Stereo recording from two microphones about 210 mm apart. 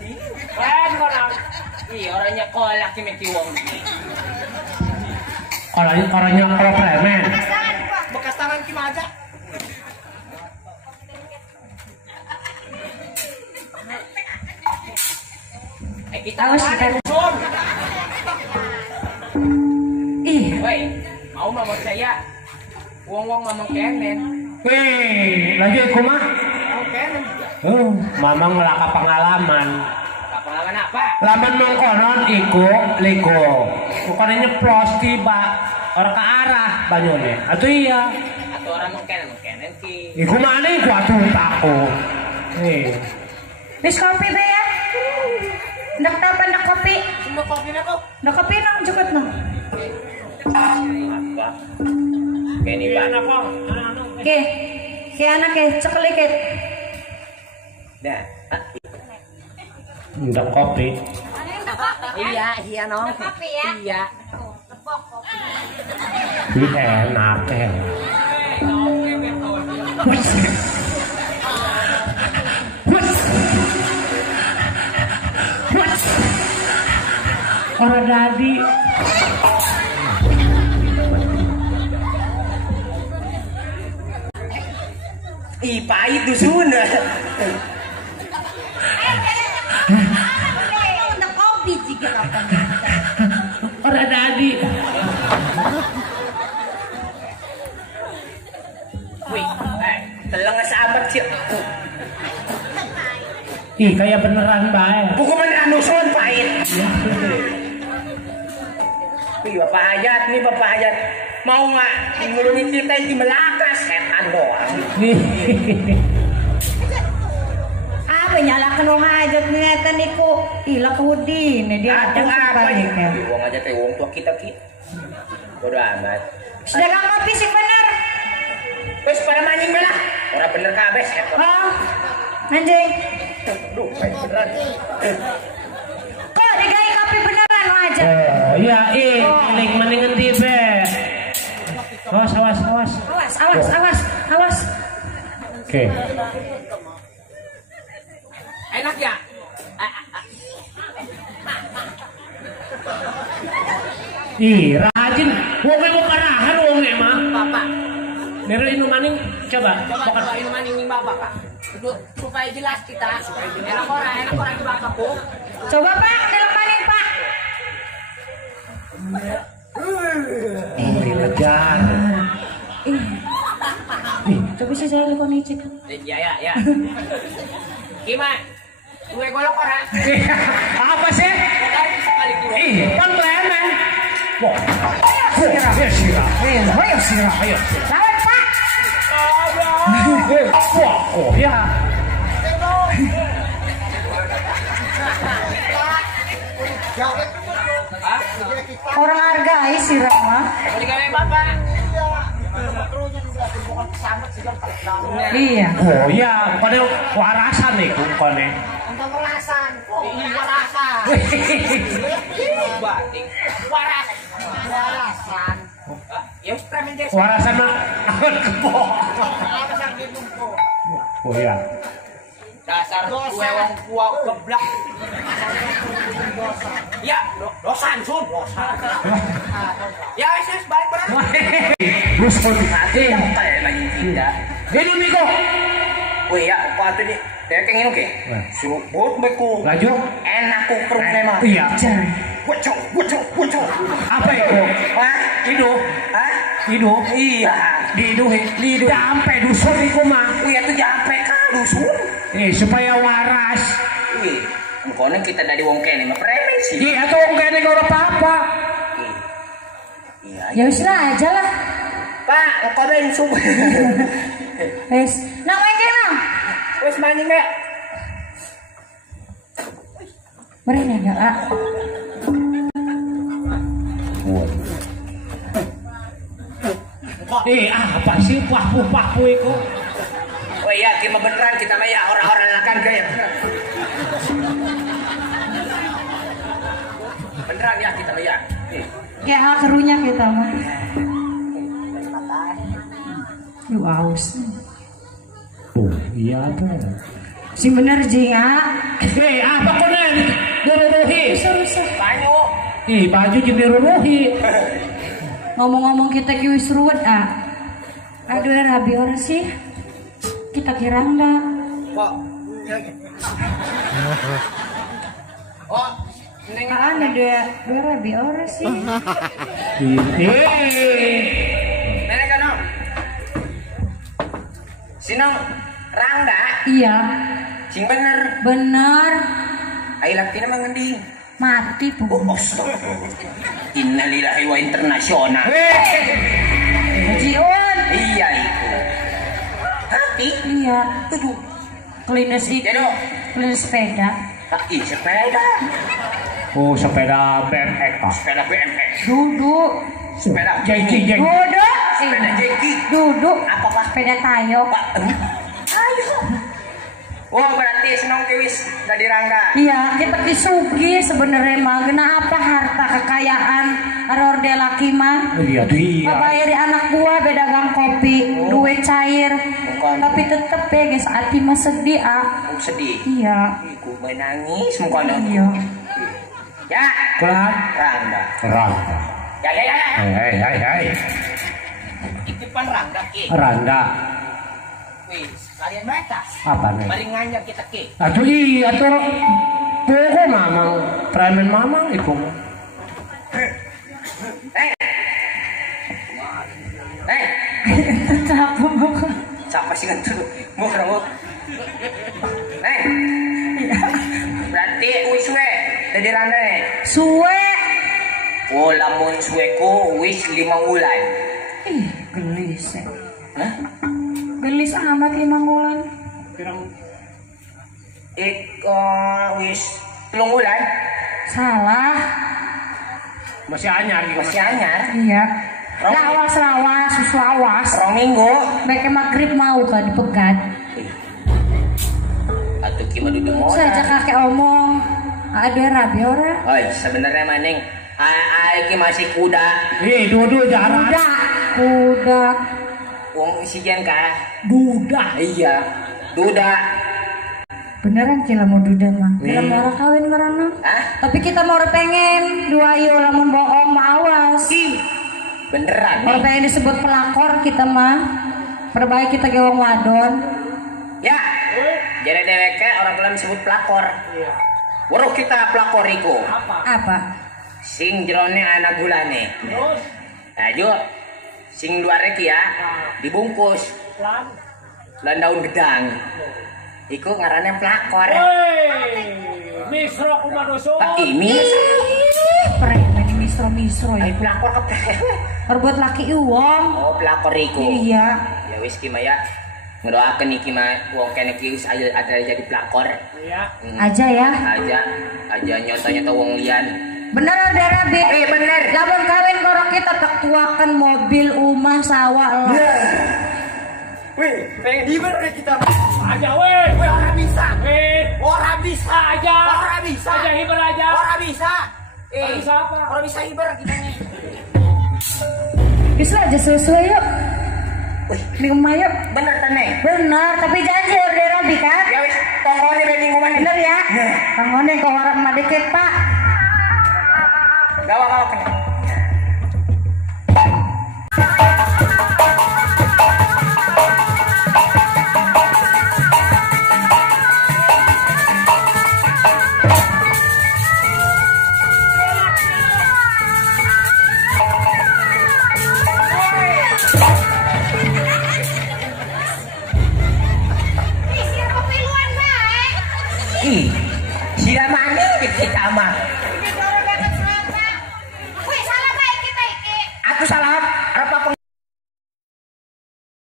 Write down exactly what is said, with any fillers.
Kan orang iya orangnya kolak ki meti wong. Orangnya orangnya kolak premen. Bekas tangan ki maja. Eh kita harus telepon. Ih, woi, mau ngomong saya. Wong-wong ngomong kenen. Wih, lagi kumaha? Ngomong kenen. Oh, mamang ngelaka pengalaman. Pengalaman apa? Laman mengkonon iku lego. Bukannya nyeplos tiba orang ke arah banyune. Atuh iya. Atuh orang mengkenen mengkenen ki. Iku mana iku atuh takut. Nih. Wis kopi be ya. Ndak apa ndak kopi. Ndak kopi nak kok. Ndak kopi nang cukup nang. Apa? Kene ba anak kok? Oke. Ki anak ke cekeleket. Dah. Ndak kopi. Iya, iya nong. Kopi ya. Iya. Tepok kopi. Iya enak ya. Orang dadi. Ih, pahit dusun. Untuk kopi juga apa? Orang dadi. Wih, eh, telang sahabat sih. Ih, kayak beneran baik. Bukan beneran dusun pahit. Wih, Bapak Hajat nih, Bapak Hajat. Mau nggak ngurungin kita di Melaka setan doang. Apa nyalakan wong Hajat ngeta niku ilah kehudi nih dia ada apa nih wong Hajat teh wong tua kita kita. Bodoh amat. Sedang kopi sih bener. Wes pada manjing belah. Orang bener kabeh setan. Oh. Anjing. Duh, baik beneran. Kok digawe kopi beneran wong Hajat? Oh, iya, ih, ning mendingan di be. Awas, awas, awas. Awas, awas, awas, awas. Oke. Enak ya? Ih, rajin. Wong mau parahan wong mah. Bapak. Nero inumaning coba. Coba inumaning nih Bapak, Pak. Supaya jelas kita. Enak orang, enak orang itu Bapak, Bu. Coba Pak, inumaning Pak. Ih, legar. Ih. Ih, coba sih saya telepon icik. Ya, ya, ya. Gimana? Gue golok orang. Apa sih? Ih, kan klemen. Wah. Sirah, sirah. Ayo, sirah, ayo. Lawan, Pak. Wah, oh ya. Orang hargai sirah mah. Bapak. Iya. Oh iya, kone warasan nih kone. Untuk warasan. Ini warasan. Warasan. Warasan. Ya premen desa. Warasan mah awan kebo. Oh iya. Dasar gue wong tua geblak. Ya, dosan sun, dosan. Ya wis balik barang. Terus kontakate kayak lagi pindah. Gini Miko. Oh iya, apa tuh nih? Kayak ngene oke. Suruh beku. Laju enak ku keruk memang. Iya. Bocok, bocok, bocok. Apa itu? Hah? Idu. Hah? Idu. Iya. Di idu, di idu. Jampe dusun iku mah. Iya tuh jampe ka dusun. Eh supaya waras. Wih, mengkono kita dari wong kene mah premen sih. Iya tuh wong kene ora apa-apa. Iya. Ya wis lah aja lah. Pak, koden subuh. Wis, nang aja nang. Wis maning be. Mereka enggak, Kak. Eh, apa sih paku-paku itu? Oh iya, kita beneran kita mah ya orang-orang lakan kayak beneran ya kita mah ya. Kayak kerunya kita mah. Lu aus. Oh, iya ada. Sing bener jing ah. Eh, apa konen? Diruruhi. Banyu. Ih, baju jeung diruruhi. Ngomong-ngomong kita ki wis ruwet ah. Aduh, rabi ora sih. Kita kirang dah. Kok. Oh, neng ana dua dua rabi ora sih. Eh. Neng kan. Sinong Rangga? Iya. Sing bener. Bener. Ai lakina mah ngendi? Mati po. Oh, innalillahi wa internasional. Jion. Iya itu. Hati? Iya. Aduh. Klinis itu. Klinis sepeda. Ih, sepeda. Oh, sepeda B M X. Sepeda B M X. Duduk. Sepeda jeki jeki. Duduk. Sepeda jeki. Duduk. Apa pak? Sepeda tayo. Ayo. Oh berarti senong kewis dari Rangga. Iya, kita disugi sebenarnya mah. Gena apa harta kekayaan aror dia laki mah. Iya tuh iya. Bayar anak buah bedagang kopi, oh. Duit cair. Bukan. Tapi tetep ya guys, hati mah sedih ah. Oh, sedih. Iya. Iku menangis mukanya. Iya. Ya. Kelar. Rangga. Rangga. Ya ya ya. Hei hei hei. Titipan Rangga ki. Rangga. Wis, kalian batas. Apa nih? Paling ngajar kita ki. Atuh iya atuh. Poho mamang, premen mamang iku. Eh. Eh. Apa mau? Siapa sih ngentu? Mau karo. Eh. Berarti wis we dari Rangga. Suwe. Oh, lamun suweku wis lima bulan. Ih, gelis. Hah? Gelis amat lima bulan. Pirang ik uh, wis telung bulan. Salah. Masih anyar gitu. Masih anyar. Iya. Lawas lawas sus lawas. Rong minggu. Beke magrib mau kan dipegat. Atuh ki mah dudu moal. Saja kakek omong. Ada rabi ora? Oi, sebenarnya maning ai ki masih kuda. Eh, dudu jarang. Kuda. Kuda. Wong isian kah? Duda. Iya. Duda. Beneran kira mau duda mah. Kira mau kawin karena. Hah? Tapi kita mau pengen dua yo lamun bohong awas. Ih. Beneran. Kalau pengen disebut pelakor kita mah. Perbaik kita ge wong wadon. Ya. Jadi dewek orang dalam disebut pelakor. Iya. Weruh kita pelakor iku. Apa? Apa? Sing jerone anak bulane. Terus. Ayo. Sing luarnya ki ya, dibungkus lan daun gedang. Iku ngarannya pelakor. Misro kumadoso. Tak ini. Premen misro misro ya. Pelakor apa? Perbuat laki uang. Oh pelakor iku. Iya. Ya wis ki mah ya. Ngedoakeun iki mah wong kene ki wis ada jadi pelakor. Iya. Hmm. Aja ya. Aja. Aja nyonto-nyonto wong lian. Bener ada rabi. Eh bener. Lamun kawin korok kita tak tuakan mobil, rumah, sawah. Yeah. Wih, pengen hiber deh kita. Aja weh. Weh orang bisa. Weh, orang bisa aja. Orang bisa. Aja hiber aja. Orang bisa. Eh, orang bisa apa? Orang bisa hiber kita nih. Bisa aja sesuai yuk. Wih, ini rumah yuk. Bener tane. Bener, tapi janji udah rabi kan? Ya wis, tongone bening rumah bener ya. Tongone ke orang mah dikit pak. Gawa gawa kena. Ih, siapa mana kita mah? Aku salah apa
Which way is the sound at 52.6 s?
35° right (ahead or behind).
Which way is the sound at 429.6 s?
40° right (ahead or behind).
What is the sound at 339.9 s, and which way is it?
A woman's voice, 55° right (ahead or behind).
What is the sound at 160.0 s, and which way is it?
Speech, 40° right (ahead or behind).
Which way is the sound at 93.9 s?
40° right (ahead or behind).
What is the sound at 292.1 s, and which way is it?
Music, 40° right (ahead or behind).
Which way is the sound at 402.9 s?
55° right (ahead or behind).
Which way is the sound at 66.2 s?
45° right (ahead or behind).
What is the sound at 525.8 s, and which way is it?
Music, 50° right (ahead or behind).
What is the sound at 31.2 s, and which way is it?
A man's voice, 50° right (ahead or behind).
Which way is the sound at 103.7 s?
35° right (ahead or behind).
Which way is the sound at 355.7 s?
50° right (ahead or behind).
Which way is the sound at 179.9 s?
55° right (ahead or behind).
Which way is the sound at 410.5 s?
50° right (ahead or behind).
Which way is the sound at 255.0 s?
55° right (ahead or behind).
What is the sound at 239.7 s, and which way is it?
A man's voice, 55° right (ahead or behind).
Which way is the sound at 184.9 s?
50° right (ahead or behind).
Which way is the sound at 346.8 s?
45° right (ahead or behind).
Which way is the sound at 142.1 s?
35° right (ahead or behind).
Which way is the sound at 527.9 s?
55° right (ahead or behind).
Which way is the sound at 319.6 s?
40° right (ahead or behind).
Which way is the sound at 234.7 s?
55° right (ahead or behind).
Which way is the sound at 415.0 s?
50° right (ahead or behind).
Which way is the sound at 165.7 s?
40° right (ahead or behind).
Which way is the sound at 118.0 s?
35° right (ahead or behind).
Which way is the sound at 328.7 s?
40° right (ahead or behind).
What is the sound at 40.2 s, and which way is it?
A man's voice, 55° right (ahead or behind).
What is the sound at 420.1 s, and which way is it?
A man's voice, 50° right (ahead or behind).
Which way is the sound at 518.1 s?
55° right (ahead or behind).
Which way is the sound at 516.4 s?
40° right (ahead or behind).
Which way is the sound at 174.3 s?
40° right (ahead or behind).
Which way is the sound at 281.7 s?
40° right (ahead or behind).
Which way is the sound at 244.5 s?
55° right (ahead or behind).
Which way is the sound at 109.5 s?
35° right (ahead or behind).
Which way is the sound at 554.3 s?
55° right (ahead or behind).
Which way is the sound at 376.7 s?
50° right (ahead or behind).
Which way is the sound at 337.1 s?
55° right (ahead or behind).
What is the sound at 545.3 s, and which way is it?
Music, 45° right (ahead or behind).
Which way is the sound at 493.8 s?
40° right (ahead or behind).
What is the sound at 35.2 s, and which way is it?
A man's voice, 40° right (ahead or behind).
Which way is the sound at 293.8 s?
45° right (ahead or behind).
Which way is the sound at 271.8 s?
30° right (ahead or behind).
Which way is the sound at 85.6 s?
40° right (ahead or behind).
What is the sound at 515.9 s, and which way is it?
A man's voice, 35° right (ahead or behind).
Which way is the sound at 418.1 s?
55° right (ahead or behind).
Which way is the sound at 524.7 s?
45° right (ahead or behind).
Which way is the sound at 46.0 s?
55° right (ahead or behind).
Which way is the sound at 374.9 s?
45° right (ahead or behind).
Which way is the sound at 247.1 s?
60° right (ahead or behind).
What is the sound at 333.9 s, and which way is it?
A woman's voice, 55° right (ahead or behind).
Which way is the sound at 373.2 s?
40° right (ahead or behind).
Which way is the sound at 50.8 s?
55° right (ahead or behind).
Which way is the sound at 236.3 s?
55° right (ahead or behind).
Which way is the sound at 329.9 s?
40° right (ahead or behind).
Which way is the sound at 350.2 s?
50° right (ahead or behind).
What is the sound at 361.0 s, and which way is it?
A woman's voice, 40° right (ahead or behind).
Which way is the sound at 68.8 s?
25° right (ahead or behind).